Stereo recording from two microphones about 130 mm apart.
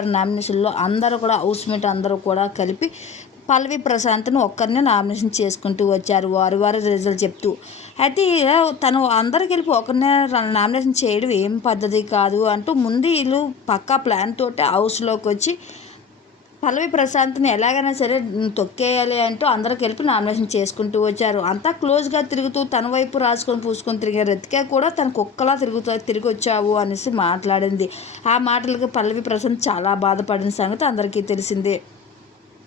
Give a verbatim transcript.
నామినేషన్లో అందరూ కూడా హౌస్మేట్ అందరూ కూడా కలిపి పల్లవి ప్రశాంత్ను ఒక్కరినే నామినేషన్ చేసుకుంటూ వచ్చారు, వారి వారి రిజల్ట్ చెప్తూ. అయితే తను అందరికి వెళ్ళి ఒకరినే నామినేషన్ చేయడం ఏం పద్ధతి కాదు అంటూ ముందు వీళ్ళు పక్కా ప్లాన్ తోటి హౌస్లోకి వచ్చి పల్లవి ప్రశాంత్ని ఎలాగైనా సరే తొక్కేయాలి అంటూ అందరికి వెళ్ళి నామినేషన్ చేసుకుంటూ వచ్చారు. అంతా క్లోజ్గా తిరుగుతూ తన వైపు రాసుకొని పూసుకొని తిరిగారు. రితిక కూడా తన కుక్కలా తిరుగుతా తిరిగి వచ్చావు అనేసి మాట్లాడింది. ఆ మాటలకు పల్లవి ప్రశాంత్ చాలా బాధపడిన సంగతి అందరికీ తెలిసిందే.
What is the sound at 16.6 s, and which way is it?
A woman's voice, 70° left (ahead or behind).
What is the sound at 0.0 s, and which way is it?
A woman's voice, 50° left (ahead or behind).